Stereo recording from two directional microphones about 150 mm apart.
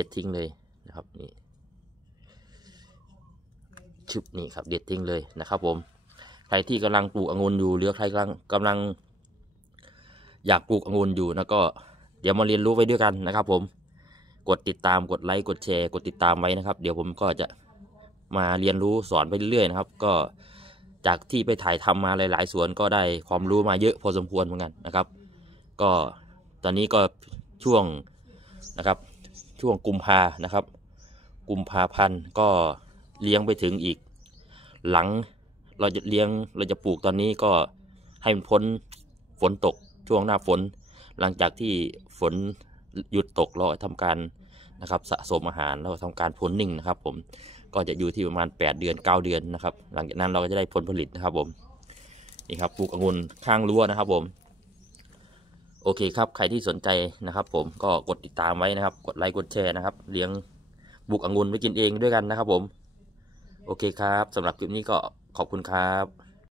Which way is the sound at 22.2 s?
35° right (ahead or behind).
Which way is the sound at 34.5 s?
35° right (ahead or behind).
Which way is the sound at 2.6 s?
25° right (ahead or behind).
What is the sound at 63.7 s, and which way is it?
Speech, 30° right (ahead or behind).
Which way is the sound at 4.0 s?
25° right (ahead or behind).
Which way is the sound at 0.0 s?
25° right (ahead or behind).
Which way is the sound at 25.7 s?
40° right (ahead or behind).